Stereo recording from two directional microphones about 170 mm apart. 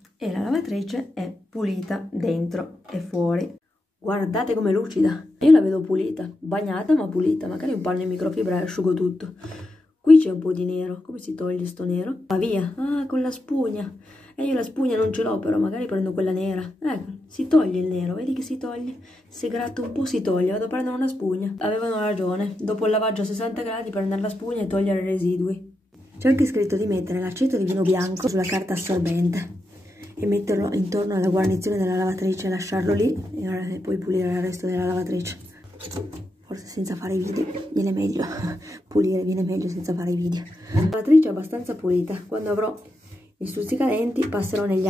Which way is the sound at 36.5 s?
20° right (ahead or behind).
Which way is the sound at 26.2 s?
15° right (ahead or behind).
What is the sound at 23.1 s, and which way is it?
Speech, 5° left (ahead or behind).